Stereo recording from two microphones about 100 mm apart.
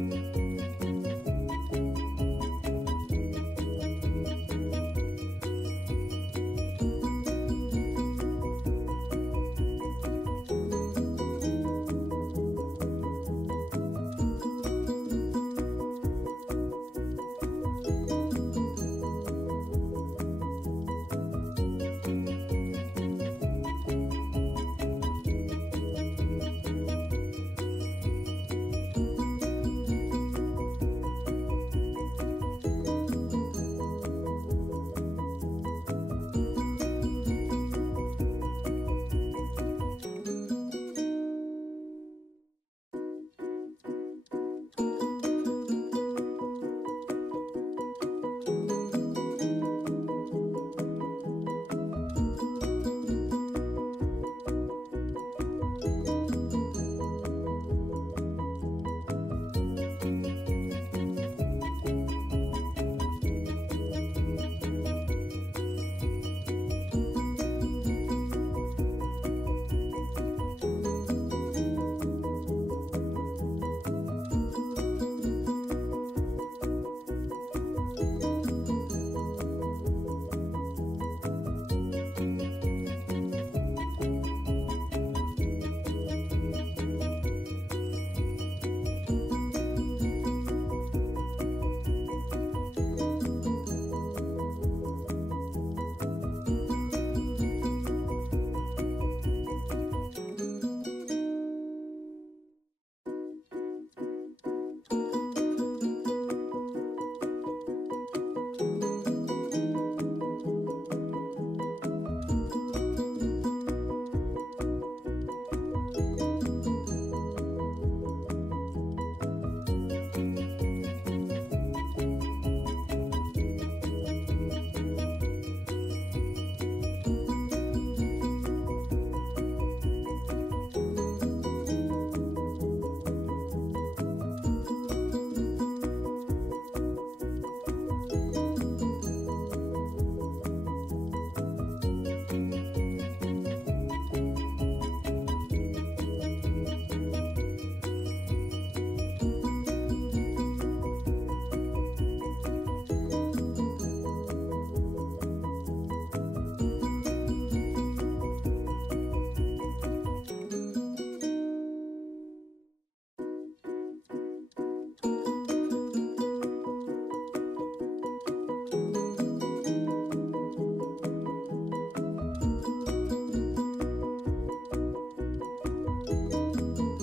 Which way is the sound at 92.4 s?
Centre (ahead or behind).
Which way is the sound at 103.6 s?
15° right (ahead or behind).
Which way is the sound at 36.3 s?
5° left (ahead or behind).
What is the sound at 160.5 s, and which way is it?
Music, 5° left (ahead or behind).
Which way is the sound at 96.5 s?
Centre (ahead or behind).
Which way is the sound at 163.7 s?
15° right (ahead or behind).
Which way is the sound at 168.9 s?
5° left (ahead or behind).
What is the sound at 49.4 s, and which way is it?
Music, centre (ahead or behind).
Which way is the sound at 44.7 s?
10° left (ahead or behind).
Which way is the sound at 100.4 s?
5° left (ahead or behind).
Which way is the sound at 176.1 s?
Centre (ahead or behind).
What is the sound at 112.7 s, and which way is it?
Music, 5° left (ahead or behind).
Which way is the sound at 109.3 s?
Centre (ahead or behind).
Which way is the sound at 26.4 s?
5° right (ahead or behind).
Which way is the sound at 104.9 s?
10° left (ahead or behind).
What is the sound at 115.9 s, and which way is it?
Music, centre (ahead or behind).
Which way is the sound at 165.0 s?
5° left (ahead or behind).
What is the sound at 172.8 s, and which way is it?
Music, centre (ahead or behind).